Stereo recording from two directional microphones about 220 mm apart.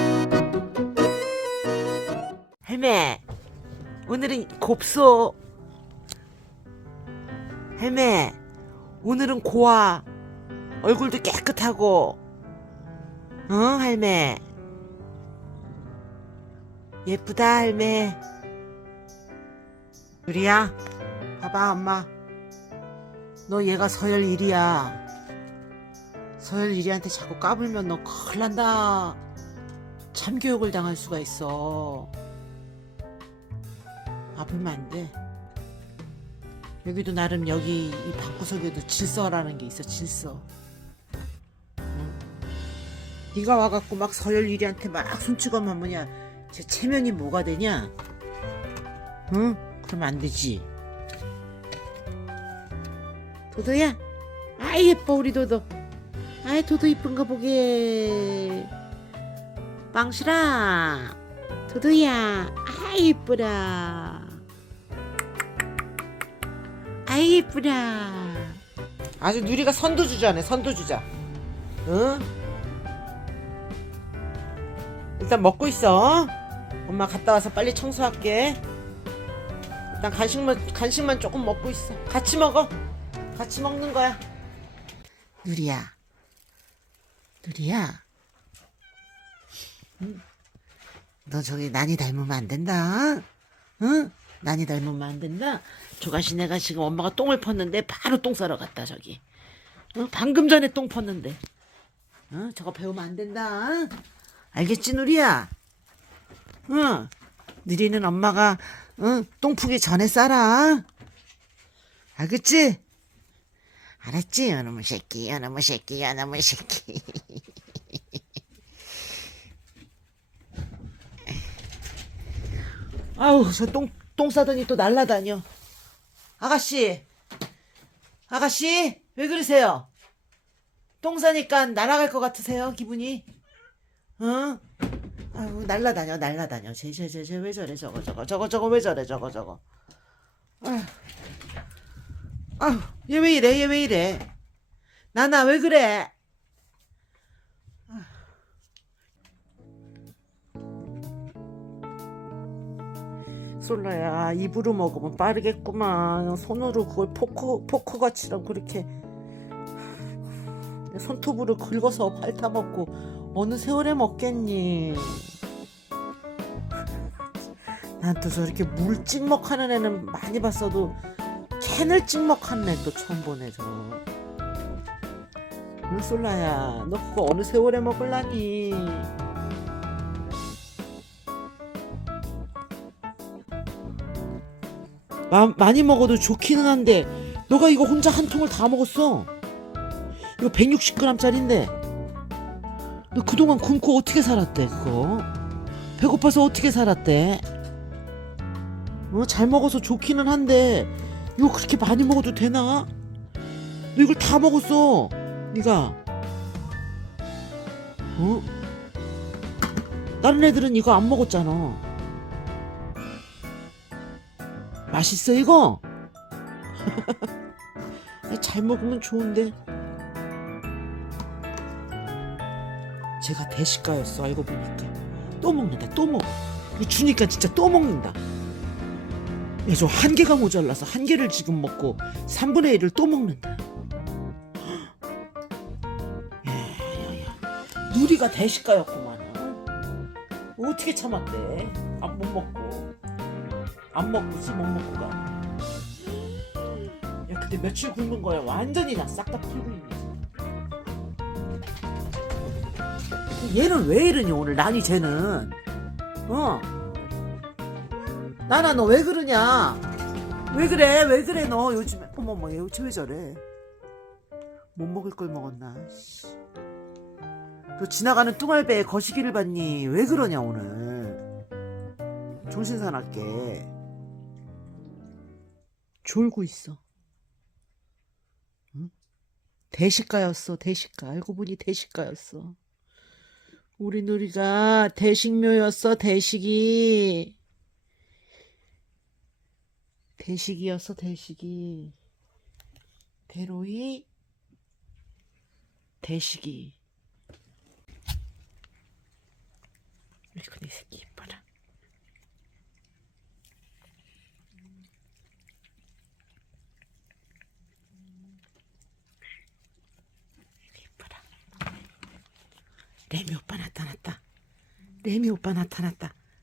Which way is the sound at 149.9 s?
5° right (ahead or behind).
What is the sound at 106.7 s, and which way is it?
Speech, 10° right (ahead or behind).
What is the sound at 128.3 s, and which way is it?
Speech, centre (ahead or behind).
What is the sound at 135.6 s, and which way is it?
Speech, 15° right (ahead or behind).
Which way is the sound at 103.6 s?
15° left (ahead or behind).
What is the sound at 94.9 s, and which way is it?
Speech, 30° right (ahead or behind).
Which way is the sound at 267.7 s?
15° right (ahead or behind).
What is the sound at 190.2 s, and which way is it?
Speech, 25° right (ahead or behind).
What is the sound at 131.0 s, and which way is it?
Speech, 5° right (ahead or behind).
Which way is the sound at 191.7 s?
Centre (ahead or behind).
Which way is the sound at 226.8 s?
30° right (ahead or behind).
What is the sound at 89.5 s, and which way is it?
Cat, 35° right (ahead or behind).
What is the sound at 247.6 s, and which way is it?
Speech, 35° right (ahead or behind).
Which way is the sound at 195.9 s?
25° right (ahead or behind).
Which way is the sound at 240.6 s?
30° right (ahead or behind).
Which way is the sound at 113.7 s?
15° right (ahead or behind).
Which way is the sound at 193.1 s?
25° right (ahead or behind).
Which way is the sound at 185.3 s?
30° right (ahead or behind).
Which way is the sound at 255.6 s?
Centre (ahead or behind).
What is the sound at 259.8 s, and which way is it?
Speech, centre (ahead or behind).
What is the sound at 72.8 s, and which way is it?
Music, centre (ahead or behind).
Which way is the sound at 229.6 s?
35° right (ahead or behind).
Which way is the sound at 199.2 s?
20° right (ahead or behind).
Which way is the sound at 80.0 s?
5° right (ahead or behind).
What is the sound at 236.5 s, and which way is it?
Music, 30° right (ahead or behind).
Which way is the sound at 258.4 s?
15° right (ahead or behind).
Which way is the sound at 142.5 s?
Centre (ahead or behind).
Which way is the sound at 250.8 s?
Centre (ahead or behind).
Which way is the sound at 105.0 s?
10° right (ahead or behind).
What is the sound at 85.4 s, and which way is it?
Speech, 15° right (ahead or behind).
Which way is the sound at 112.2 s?
15° right (ahead or behind).